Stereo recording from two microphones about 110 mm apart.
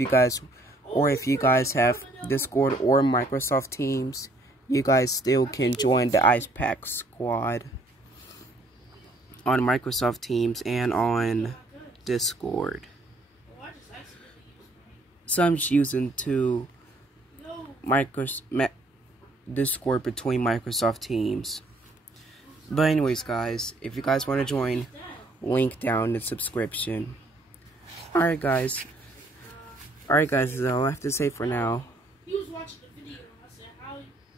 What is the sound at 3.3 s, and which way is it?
Speech, 25° left (ahead or behind).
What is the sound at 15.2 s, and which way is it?
Speech, 15° left (ahead or behind).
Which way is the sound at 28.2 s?
15° left (ahead or behind).